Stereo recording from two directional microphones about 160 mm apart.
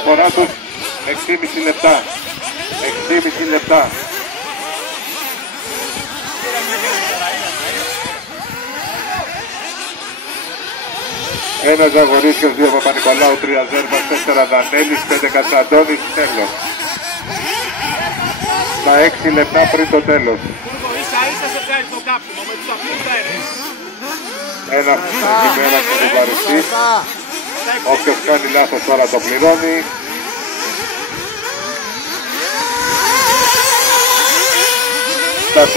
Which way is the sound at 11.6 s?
65° right (ahead or behind).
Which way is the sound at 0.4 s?
55° right (ahead or behind).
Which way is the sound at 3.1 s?
50° right (ahead or behind).